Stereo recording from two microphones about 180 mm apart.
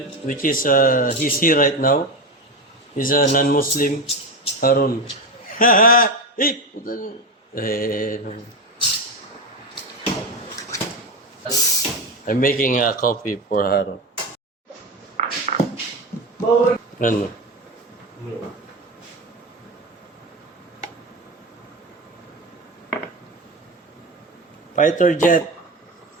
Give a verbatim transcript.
which is uh, he's here right now, is a non-Muslim, Harun. Hey, I'm making a coffee for Harun. Ano? Fighter jet.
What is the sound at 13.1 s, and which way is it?
Speech, 50° left (ahead or behind).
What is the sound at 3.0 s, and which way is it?
Speech, 50° left (ahead or behind).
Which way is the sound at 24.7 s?
45° left (ahead or behind).